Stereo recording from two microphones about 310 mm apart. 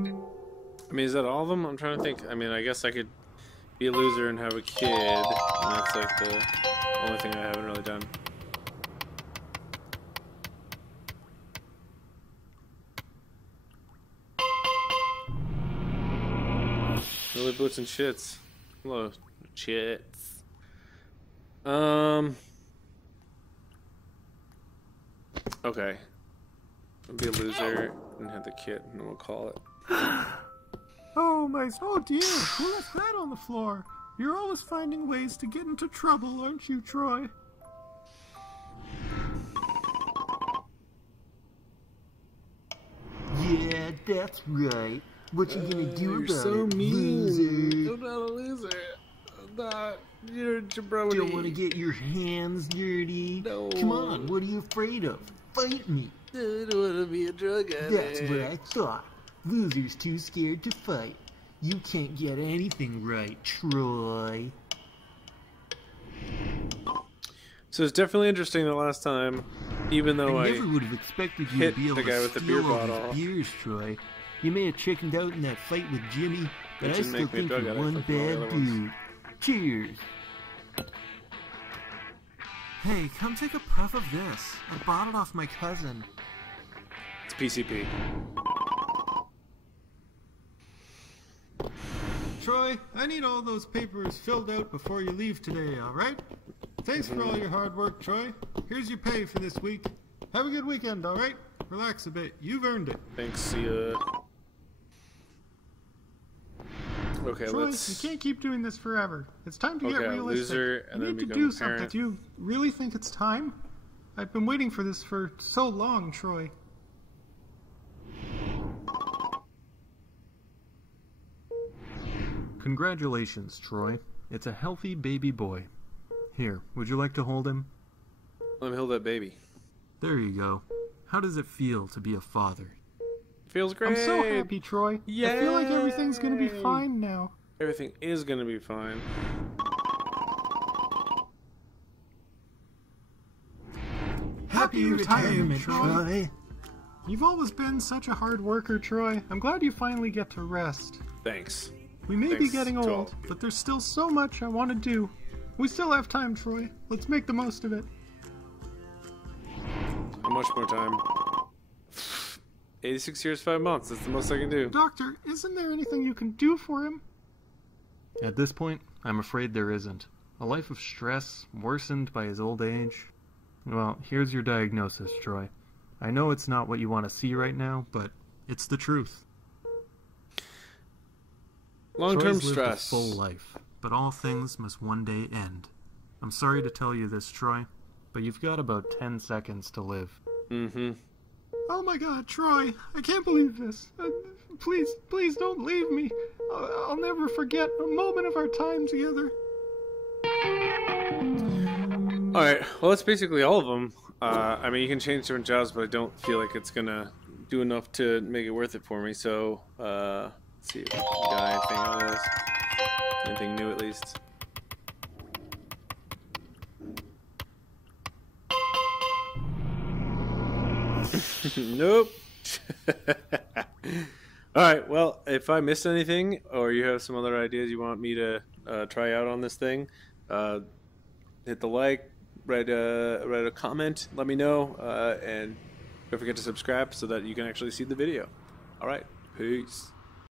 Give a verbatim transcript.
I mean, is that all of them? I'm trying to think. I mean, I guess I could be a loser and have a kid, and that's like the only thing I haven't really done. Really boots and shits. Hello, chits. Um. Okay. I'll be a loser and have the kid, and we'll call it. Oh my! Oh dear! Who left that on the floor? You're always finding ways to get into trouble, aren't you, Troy? Yeah, that's right. What you gonna do uh, about so it, mean. loser? I'm not a loser. I'm not. You're a jabroni. Don't want to get your hands dirty? No. Come on, what are you afraid of? Fight me. I don't want to be a drug addict. That's what I thought. Loser's too scared to fight. You can't get anything right, Troy. So it's definitely interesting the last time, even though I, I never would have expected you hit to be able the guy to with the beer bottle. Beers, Troy. You may have chickened out in that fight with Jimmy, but I still think you're one bad dude. Cheers. Hey, come take a puff of this. I bought it off my cousin. It's P C P. Troy, I need all those papers filled out before you leave today, alright? Thanks mm-hmm. for all your hard work, Troy. Here's your pay for this week. Have a good weekend, alright? Relax a bit. You've earned it. Thanks, see ya. Okay, Troy, let's... you can't keep doing this forever. It's time to okay, get realistic. Loser, and you then need to do something. Do you really think it's time? I've been waiting for this for so long, Troy. Congratulations, Troy. It's a healthy baby boy. Here, would you like to hold him? Let me hold that baby. There you go. How does it feel to be a father? Feels great. I'm so happy, Troy. Yay! I feel like everything's gonna be fine now. Everything is gonna be fine. Happy retirement, Troy. You've always been such a hard worker, Troy. I'm glad you finally get to rest. Thanks. We may Thanks be getting old, but there's still so much I want to do. We still have time, Troy. Let's make the most of it. How much more time? eighty-six years, five months. That's the most I can do. Doctor, isn't there anything you can do for him? At this point, I'm afraid there isn't. A life of stress, worsened by his old age. Well, here's your diagnosis, Troy. I know it's not what you want to see right now, but it's the truth. Long-term stress. Lived a full life, but all things must one day end. I'm sorry to tell you this, Troy, but you've got about ten seconds to live. Mm-hmm. Oh my God, Troy, I can't believe this. Uh, please, please don't leave me. I'll, I'll never forget a moment of our time together. Alright, well that's basically all of them. Uh, I mean, you can change different jobs, but I don't feel like it's gonna do enough to make it worth it for me, so, uh... let's see if we got anything on this. Anything new, at least. Nope. Alright, well, if I missed anything, or you have some other ideas you want me to uh, try out on this thing, uh, hit the like, write a, write a comment, let me know, uh, and don't forget to subscribe so that you can actually see the video. Alright, peace.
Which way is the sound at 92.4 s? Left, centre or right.
Left.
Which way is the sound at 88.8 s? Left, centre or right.
Centre.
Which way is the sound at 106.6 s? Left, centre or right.
Centre.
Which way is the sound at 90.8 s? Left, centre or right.
Centre.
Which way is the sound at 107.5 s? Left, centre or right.
Right.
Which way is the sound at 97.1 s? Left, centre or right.
Left.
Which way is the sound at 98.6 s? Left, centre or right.
Left.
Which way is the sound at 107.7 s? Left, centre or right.
Centre.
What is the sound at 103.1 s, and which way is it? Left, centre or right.
Speech, centre.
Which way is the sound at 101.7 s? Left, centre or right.
Left.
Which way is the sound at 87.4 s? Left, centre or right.
Centre.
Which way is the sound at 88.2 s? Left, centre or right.
Centre.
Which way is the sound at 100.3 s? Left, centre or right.
Centre.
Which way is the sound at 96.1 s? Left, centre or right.
Centre.